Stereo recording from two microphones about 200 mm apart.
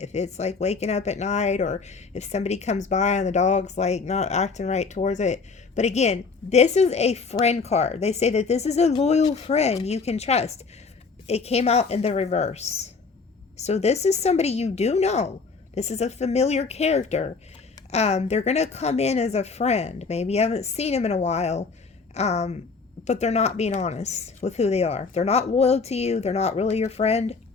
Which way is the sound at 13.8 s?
35° left (ahead or behind).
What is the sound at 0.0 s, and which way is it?
Speech, 35° left (ahead or behind).